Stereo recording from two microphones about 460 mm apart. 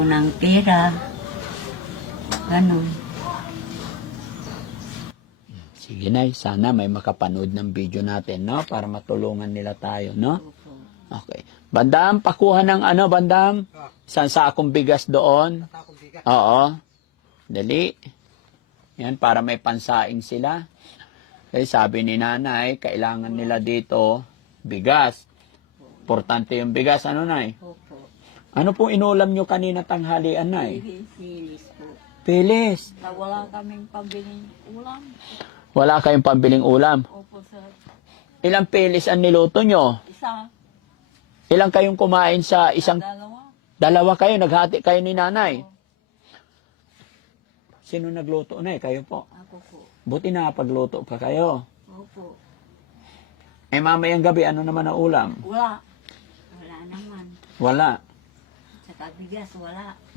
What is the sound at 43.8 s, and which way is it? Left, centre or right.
A man's voice, left.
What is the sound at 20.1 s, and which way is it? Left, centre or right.
Speech, left.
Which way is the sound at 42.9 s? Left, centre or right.
Left.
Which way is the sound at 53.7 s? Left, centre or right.
Left.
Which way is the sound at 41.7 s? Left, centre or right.
Left.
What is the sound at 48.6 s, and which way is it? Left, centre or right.
Speech, centre.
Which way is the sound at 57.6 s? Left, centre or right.
Left.